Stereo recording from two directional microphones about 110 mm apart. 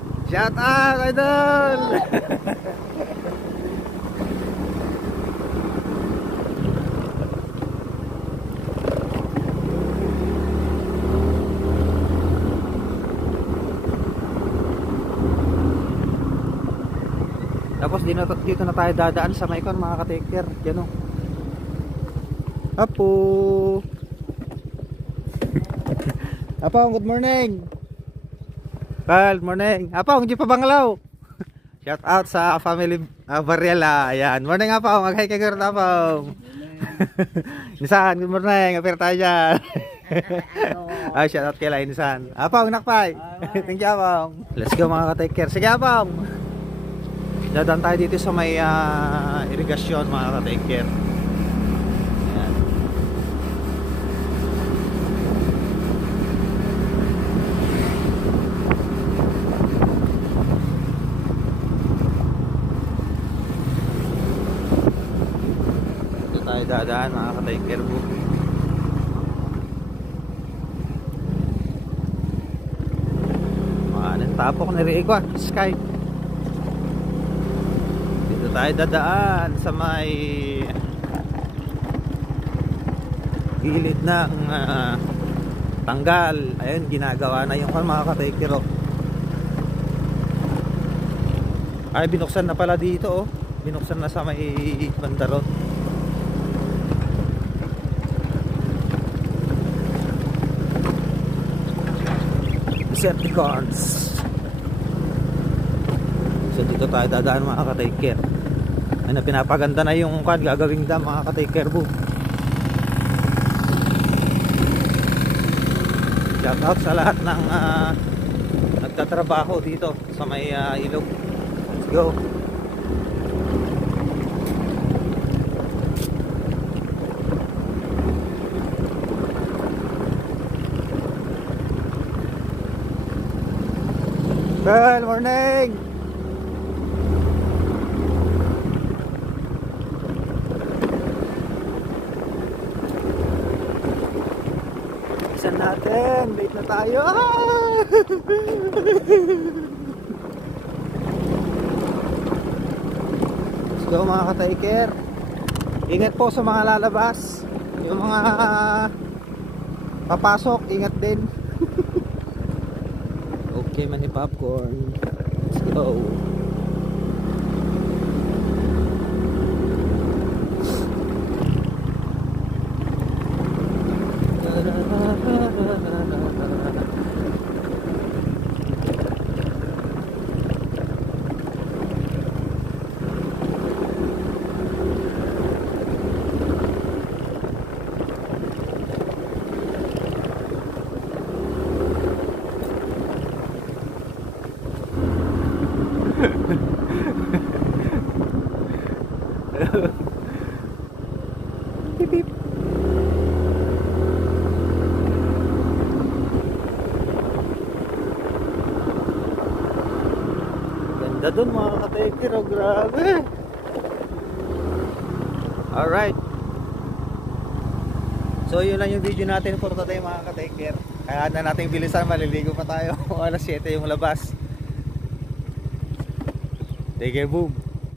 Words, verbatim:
Shout out, idol! Tapos dito, dito na tayo dadaan sa Maicon mga ka-taker. Yan o. Apo! Apong, good morning! Good morning! Apong, di pa banglaw! Shout out sa family uh, Varela. Ayan. Morning Apong, mag-hi kay Gert Apong. Nisan, good morning. Apir tayo dyan. Ah, shout out kay Nisan. Apong, nakpay. Thank you Apong. Let's go mga ka-taker. Sige Apong! Dadaan tayo dito sa may uh, irigasyon mga ka-taker. Ayan. Dito tayo dadaan mga ka-taker. Maanang tapok na rin ko sky. Tayo dadaan sa may gilid ng uh, tanggal. Ayun, ginagawa na yung mga ka-taker. Ay, binuksan na pala dito oh. Binuksan na sa may bandarot. Decepticons. So dito tayo dadaan mga ka-taker. Ay na pinapaganda na yung kan gagawing dam mga ka-taker po. Shout out sa lahat ng uh, nagtatrabaho dito sa may uh, ilog. Let's go. Good morning. Natin, late na tayo. Ah! Let's go mga ka-taker. Ingat po sa mga lalabas. Yung mga uh, papasok, ingat din. Okay man ni popcorn. Let's go. Beep beep. Ganda dun mga ka-taker, oh, grabe. Alright. So yun lang yung video natin for today mga ka-taker. Kaya na natin bilisan, maliligo pa tayo. Alas siyete yung labas. Take care, boom.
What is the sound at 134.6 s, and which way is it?
Speech, 25° right (ahead or behind).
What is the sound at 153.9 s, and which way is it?
Speech, 35° right (ahead or behind).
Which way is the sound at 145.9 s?
25° right (ahead or behind).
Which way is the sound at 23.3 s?
40° right (ahead or behind).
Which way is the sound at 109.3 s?
20° right (ahead or behind).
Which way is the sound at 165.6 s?
50° right (ahead or behind).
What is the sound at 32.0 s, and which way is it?
Speech, 25° right (ahead or behind).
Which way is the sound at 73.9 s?
15° right (ahead or behind).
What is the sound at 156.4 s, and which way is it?
Speech, 30° right (ahead or behind).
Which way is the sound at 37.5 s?
10° right (ahead or behind).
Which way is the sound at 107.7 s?
15° right (ahead or behind).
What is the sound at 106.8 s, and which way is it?
Speech, 40° right (ahead or behind).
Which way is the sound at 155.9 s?
65° right (ahead or behind).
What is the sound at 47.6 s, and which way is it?
Speech, 15° right (ahead or behind).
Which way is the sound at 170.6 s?
30° right (ahead or behind).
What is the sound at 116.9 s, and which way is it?
Speech, centre (ahead or behind).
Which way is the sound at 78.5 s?
5° right (ahead or behind).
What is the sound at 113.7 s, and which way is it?
Vehicle, 50° left (ahead or behind).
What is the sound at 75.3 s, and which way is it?
Speech, 10° right (ahead or behind).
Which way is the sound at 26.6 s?
60° right (ahead or behind).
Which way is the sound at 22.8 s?
25° right (ahead or behind).